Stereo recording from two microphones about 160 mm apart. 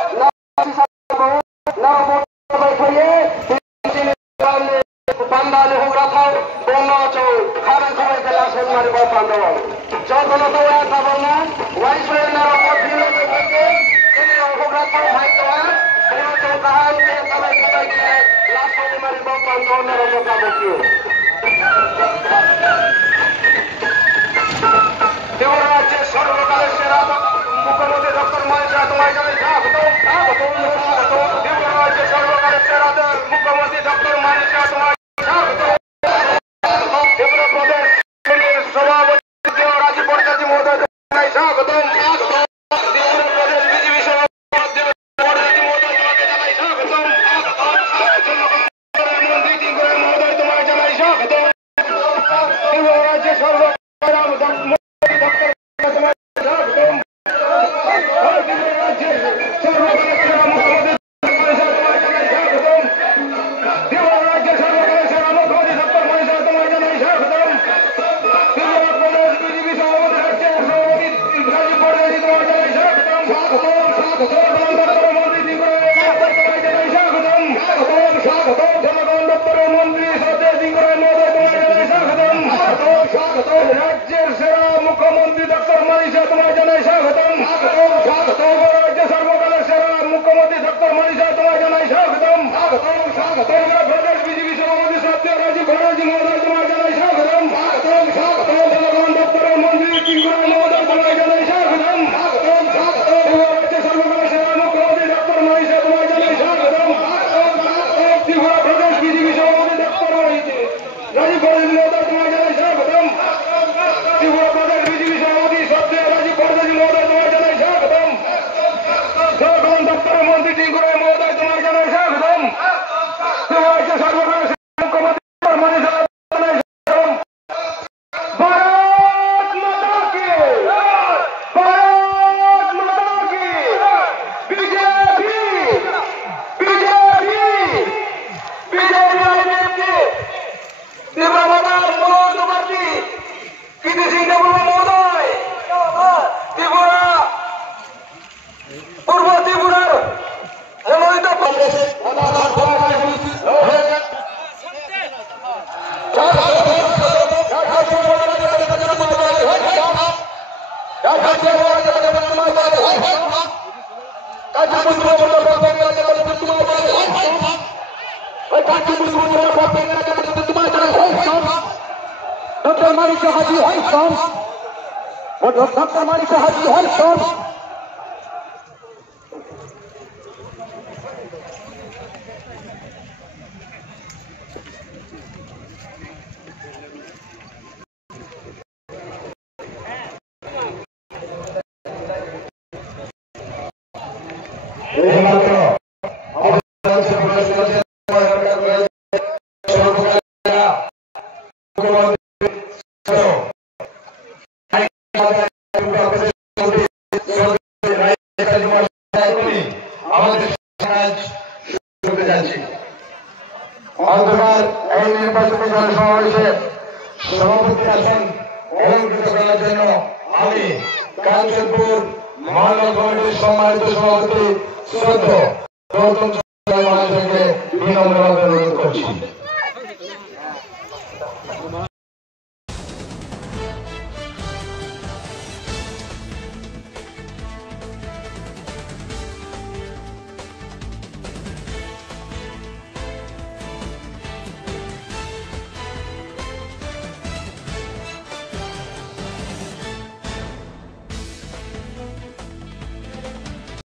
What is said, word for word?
Pandane Hurafau, Bonacho, Haranko, the last one, Maribo Pando. John of the Savana, why should I know what you know? In the Hurafau, Haitoa, Bonacho, Kahan, last one, Maribo Pando, Naro Kabuki. They were at the Sorroka Serata, Mukamode, Doctor Maja, Michael, Tabato, Tabato, they were at the Sorroka Serata, Mukamode, Doctor Maja, Doctor Marisa Haji Holston, Doctor Marisa Haji Holston,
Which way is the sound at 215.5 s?
15° right (ahead or behind).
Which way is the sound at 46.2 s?
50° left (ahead or behind).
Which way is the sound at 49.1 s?
55° left (ahead or behind).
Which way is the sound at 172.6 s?
30° right (ahead or behind).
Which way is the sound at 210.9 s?
75° right (ahead or behind).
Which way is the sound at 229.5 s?
70° right (ahead or behind).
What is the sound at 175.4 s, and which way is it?
A man's voice, 25° right (ahead or behind).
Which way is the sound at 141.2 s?
10° right (ahead or behind).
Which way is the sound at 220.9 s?
55° right (ahead or behind).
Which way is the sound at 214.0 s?
30° right (ahead or behind).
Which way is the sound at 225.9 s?
40° right (ahead or behind).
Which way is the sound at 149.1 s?
15° right (ahead or behind).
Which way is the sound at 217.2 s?
35° right (ahead or behind).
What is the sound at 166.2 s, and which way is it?
Music, 40° right (ahead or behind).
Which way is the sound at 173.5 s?
15° right (ahead or behind).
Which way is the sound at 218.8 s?
90° right.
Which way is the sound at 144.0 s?
15° right (ahead or behind).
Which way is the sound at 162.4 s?
20° right (ahead or behind).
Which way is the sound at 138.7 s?
10° right (ahead or behind).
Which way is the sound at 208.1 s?
55° right (ahead or behind).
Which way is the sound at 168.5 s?
35° right (ahead or behind).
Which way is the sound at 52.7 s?
60° left (ahead or behind).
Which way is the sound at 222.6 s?
40° right (ahead or behind).